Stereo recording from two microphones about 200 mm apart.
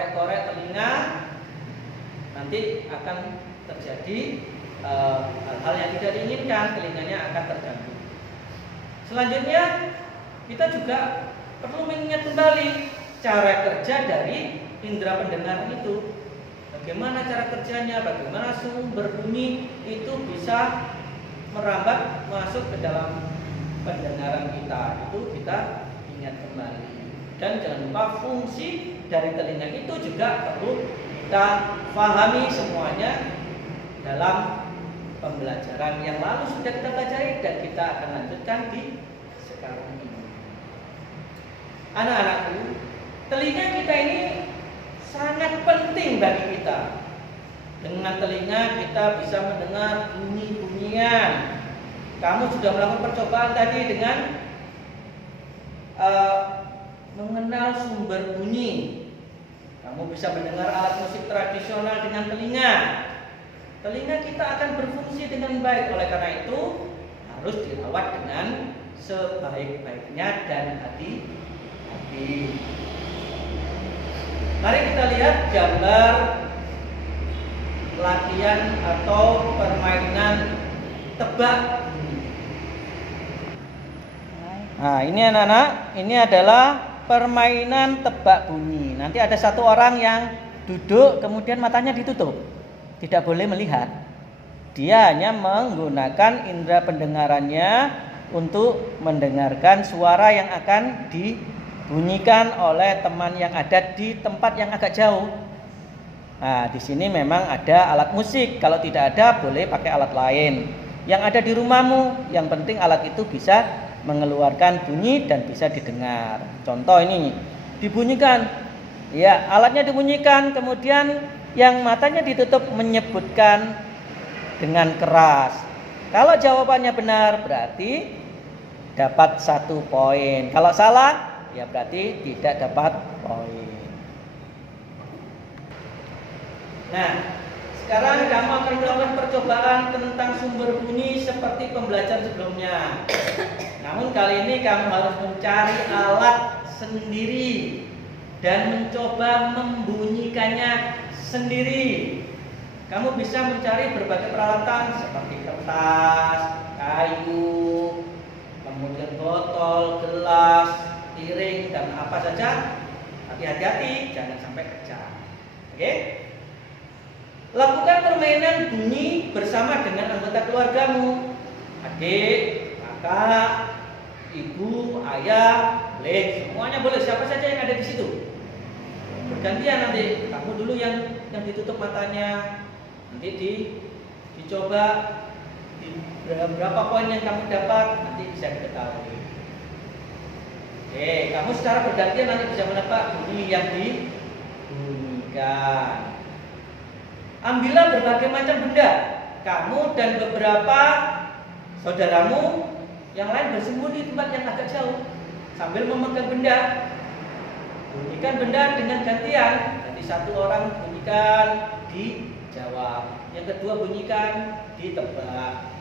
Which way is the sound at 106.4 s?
15° left (ahead or behind).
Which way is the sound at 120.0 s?
15° left (ahead or behind).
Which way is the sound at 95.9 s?
15° left (ahead or behind).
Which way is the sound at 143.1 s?
Centre (ahead or behind).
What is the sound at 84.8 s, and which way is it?
Speech, 15° left (ahead or behind).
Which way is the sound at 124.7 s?
10° left (ahead or behind).